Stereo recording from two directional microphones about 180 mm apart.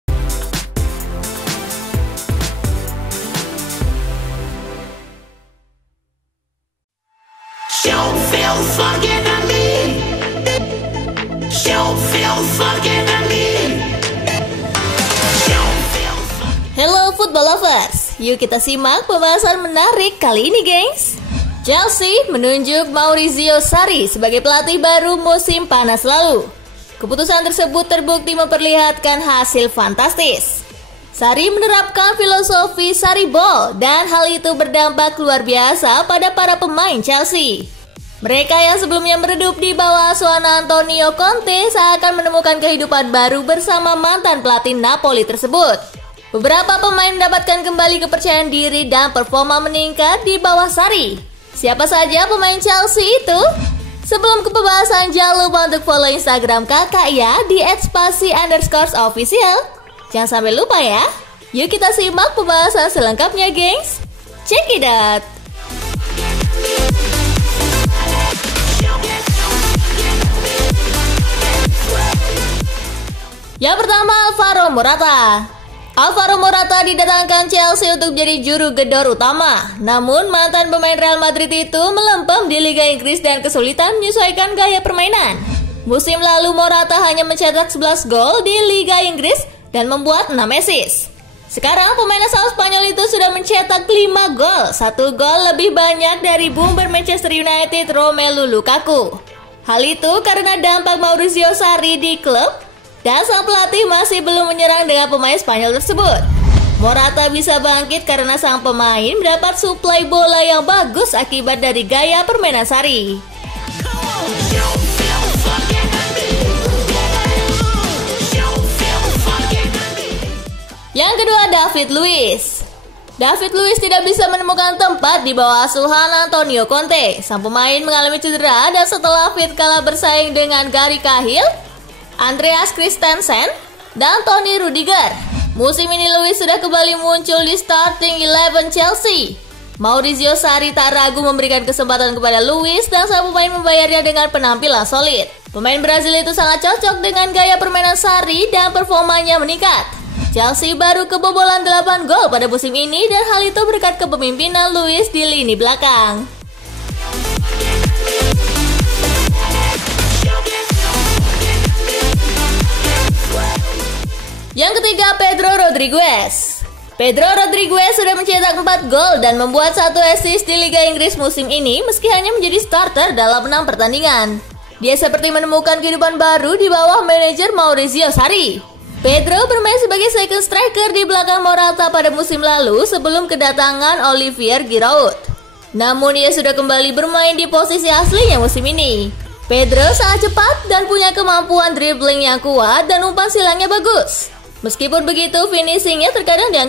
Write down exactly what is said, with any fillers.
Don't feel fucking to me. Don't feel fucking to me. Don't feel fucking. Hello football lovers, yuk kita simak pembahasan menarik kali ini, gengs. Chelsea menunjuk Maurizio Sarri sebagai pelatih baru musim panas lalu. Keputusan tersebut terbukti memperlihatkan hasil fantastis. Sarri menerapkan filosofi Sarri Ball dan hal itu berdampak luar biasa pada para pemain Chelsea. Mereka yang sebelumnya meredup di bawah asuhan Antonio Conte seakan menemukan kehidupan baru bersama mantan pelatih Napoli tersebut. Beberapa pemain mendapatkan kembali kepercayaan diri dan performa meningkat di bawah Sarri. Siapa saja pemain Chelsea itu? Sebelum ke pembahasan, jangan lupa untuk follow Instagram kakak ya di et spasi underscore official. Jangan sampai lupa ya. Yuk kita simak pembahasan selengkapnya, gengs. Check it out. Yang pertama, Alvaro Morata. Alvaro Morata didatangkan Chelsea untuk menjadi juru gedor utama. Namun mantan pemain Real Madrid itu melempem di Liga Inggris dan kesulitan menyesuaikan gaya permainan. Musim lalu Morata hanya mencetak sebelas gol di Liga Inggris dan membuat enam assist. Sekarang pemain asal Spanyol itu sudah mencetak lima gol, satu gol lebih banyak dari boomer Manchester United Romelu Lukaku. Hal itu karena dampak Maurizio Sarri di klub dan sang pelatih masih belum menyerang dengan pemain Spanyol tersebut. Morata bisa bangkit karena sang pemain mendapat suplai bola yang bagus akibat dari gaya permainan Sarri. Yang kedua, David Luiz. David Luiz tidak bisa menemukan tempat di bawah asuhan Antonio Conte. Sang pemain mengalami cedera dan setelah fit kalah bersaing dengan Gary Cahill, Andreas Christensen, dan Tony Rudiger. Musim ini Luiz sudah kembali muncul di starting eleven Chelsea. Maurizio Sarri tak ragu memberikan kesempatan kepada Luiz dan sang pemain membayarnya dengan penampilan solid. Pemain Brazil itu sangat cocok dengan gaya permainan Sarri dan performanya meningkat. Chelsea baru kebobolan delapan gol pada musim ini dan hal itu berkat kepemimpinan Luiz di lini belakang. Yang ketiga, Pedro Rodriguez. Pedro Rodriguez sudah mencetak empat gol dan membuat satu assist di Liga Inggris musim ini meski hanya menjadi starter dalam enam pertandingan. Dia seperti menemukan kehidupan baru di bawah manajer Maurizio Sarri. Pedro bermain sebagai second striker di belakang Morata pada musim lalu sebelum kedatangan Olivier Giroud. Namun ia sudah kembali bermain di posisi aslinya musim ini. Pedro sangat cepat dan punya kemampuan dribbling yang kuat dan umpan silangnya bagus. Meskipun begitu, finishingnya terkadang dianggap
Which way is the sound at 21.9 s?
25° left (ahead or behind).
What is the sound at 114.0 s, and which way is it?
Music, centre (ahead or behind).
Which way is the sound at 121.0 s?
30° left (ahead or behind).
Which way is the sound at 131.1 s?
30° left (ahead or behind).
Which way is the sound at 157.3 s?
Centre (ahead or behind).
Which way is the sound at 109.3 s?
35° left (ahead or behind).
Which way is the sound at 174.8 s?
30° left (ahead or behind).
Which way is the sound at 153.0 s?
30° left (ahead or behind).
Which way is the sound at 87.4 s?
30° left (ahead or behind).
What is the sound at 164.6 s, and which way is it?
A woman's voice, 25° left (ahead or behind).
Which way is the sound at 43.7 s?
30° left (ahead or behind).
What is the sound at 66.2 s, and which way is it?
Music, centre (ahead or behind).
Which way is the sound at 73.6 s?
25° left (ahead or behind).